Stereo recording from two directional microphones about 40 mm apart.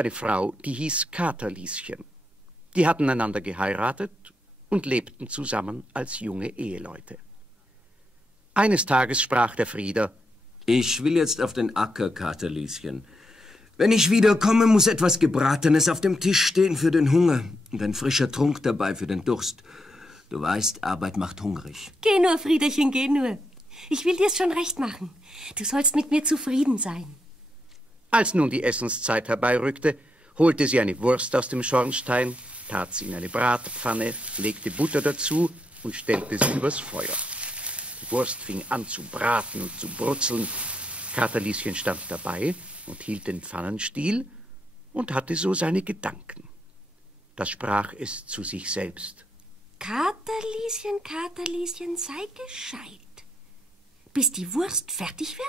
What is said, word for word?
eine Frau, die hieß Katerlieschen. Die hatten einander geheiratet und lebten zusammen als junge Eheleute. Eines Tages sprach der Frieder: Ich will jetzt auf den Acker, Katerlieschen. Wenn ich wiederkomme, muss etwas Gebratenes auf dem Tisch stehen für den Hunger und ein frischer Trunk dabei für den Durst. Du weißt, Arbeit macht hungrig. Geh nur, Friederchen, geh nur. Ich will dir's schon recht machen. Du sollst mit mir zufrieden sein. Als nun die Essenszeit herbeirückte, holte sie eine Wurst aus dem Schornstein, tat sie in eine Bratpfanne, legte Butter dazu und stellte sie übers Feuer. Die Wurst fing an zu braten und zu brutzeln. Katerlieschen stand dabei und hielt den Pfannenstiel und hatte so seine Gedanken. Da sprach es zu sich selbst: Katerlieschen, Katerlieschen, sei gescheit. Bis die Wurst fertig wird,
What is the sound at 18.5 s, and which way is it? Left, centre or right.
Speech, centre.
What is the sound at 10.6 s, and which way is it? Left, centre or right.
Speech, centre.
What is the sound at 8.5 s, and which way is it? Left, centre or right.
A man's voice, right.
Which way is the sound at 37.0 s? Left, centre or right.
Right.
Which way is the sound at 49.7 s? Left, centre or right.
Centre.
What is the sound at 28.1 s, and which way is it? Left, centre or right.
Speech, right.